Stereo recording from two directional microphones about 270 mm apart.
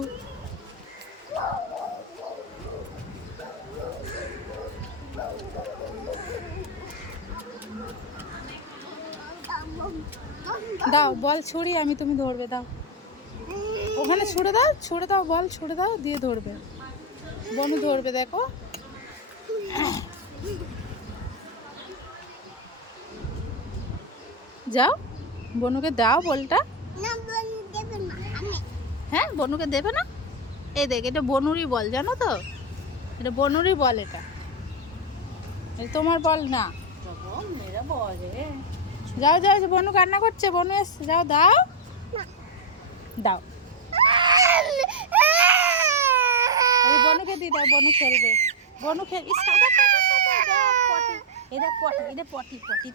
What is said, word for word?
দাও বল ছুড়ি, আমি তুমি ধরবে। দাও ওখানে ছুড়ে দাও, ছুড়ে দাও, বল ছুড়ে দাও, দিয়ে ধরবে। বনু ধরবে, দেখো। যাও বনুকে দাও বলটা। হ্যাঁ বনুকে দেবে না? এই দেখ, এটা বনুরই বল, জানো তো? এটা বনুরই বল, এটা তোমার বল না। যাও যাও, বনু কান্না করছে, বনু এসছে, যাও দাও দাও। বনুকে দিয়ে দাও, বনু খেলবে। বনু খেল, এটা পটি, এটা পটি, এটা পটি পটি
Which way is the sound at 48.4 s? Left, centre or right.
Right.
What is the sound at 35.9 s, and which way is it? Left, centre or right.
Speech, centre.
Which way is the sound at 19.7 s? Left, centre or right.
Centre.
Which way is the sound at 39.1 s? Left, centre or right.
Centre.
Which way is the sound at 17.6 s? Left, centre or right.
Centre.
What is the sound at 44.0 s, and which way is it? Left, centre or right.
Baby cry, centre.